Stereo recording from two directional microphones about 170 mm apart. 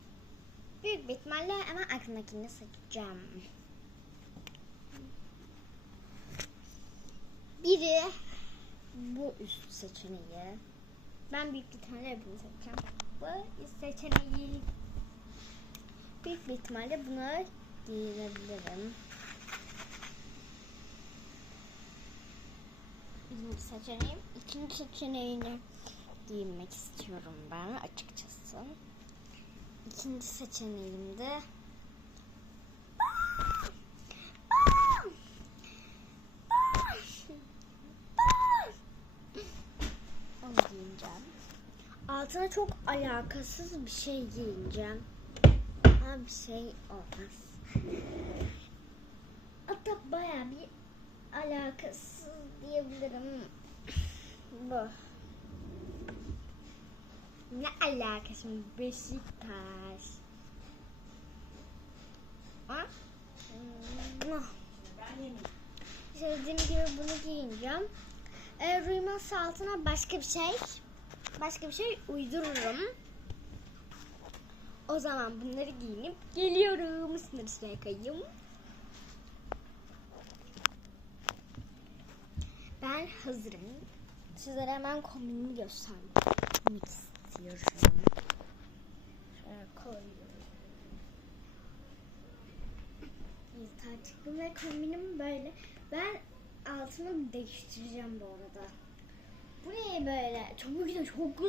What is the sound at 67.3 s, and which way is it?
Child singing, 15° right (ahead or behind).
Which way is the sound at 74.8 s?
20° right (ahead or behind).